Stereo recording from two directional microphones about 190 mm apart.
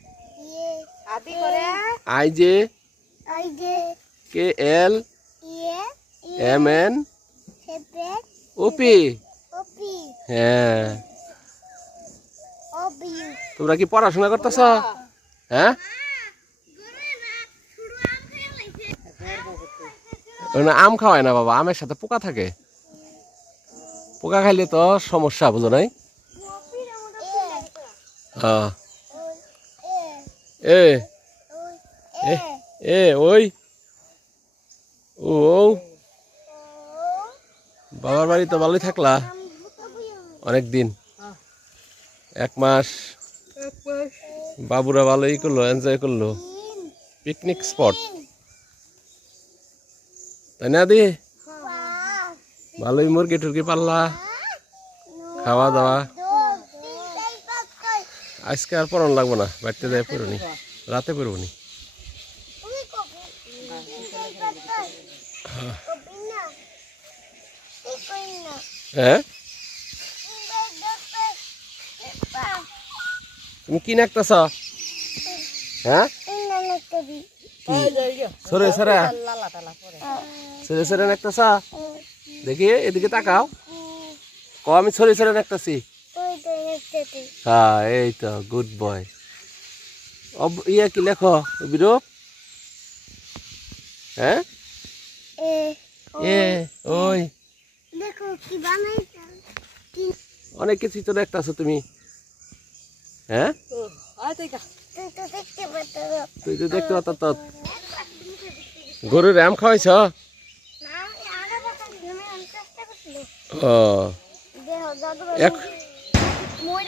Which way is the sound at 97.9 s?
80° left.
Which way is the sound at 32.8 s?
5° left (ahead or behind).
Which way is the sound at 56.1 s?
20° right (ahead or behind).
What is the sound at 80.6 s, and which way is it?
Speech, 15° left (ahead or behind).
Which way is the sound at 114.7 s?
20° left (ahead or behind).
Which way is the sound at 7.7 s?
5° right (ahead or behind).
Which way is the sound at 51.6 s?
25° right (ahead or behind).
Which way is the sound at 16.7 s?
55° left (ahead or behind).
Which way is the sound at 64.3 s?
20° right (ahead or behind).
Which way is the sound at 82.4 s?
5° left (ahead or behind).